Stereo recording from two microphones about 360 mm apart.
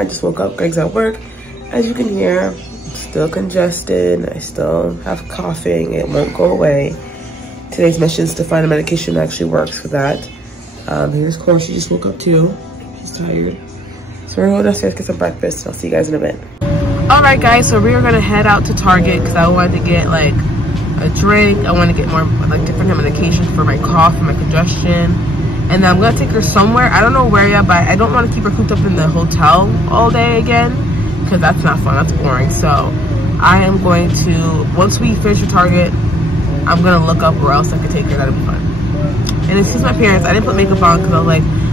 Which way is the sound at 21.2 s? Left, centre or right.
Centre.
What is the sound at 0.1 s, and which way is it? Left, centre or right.
Speech, centre.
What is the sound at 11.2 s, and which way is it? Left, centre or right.
Speech, centre.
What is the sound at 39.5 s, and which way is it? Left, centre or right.
Speech, centre.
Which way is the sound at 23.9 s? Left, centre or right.
Centre.